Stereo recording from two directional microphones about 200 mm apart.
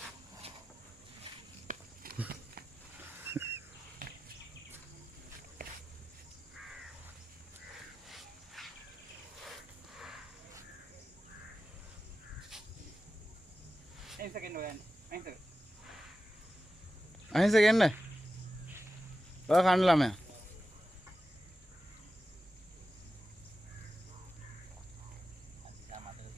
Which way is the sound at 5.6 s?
45° right (ahead or behind).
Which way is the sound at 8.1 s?
Centre (ahead or behind).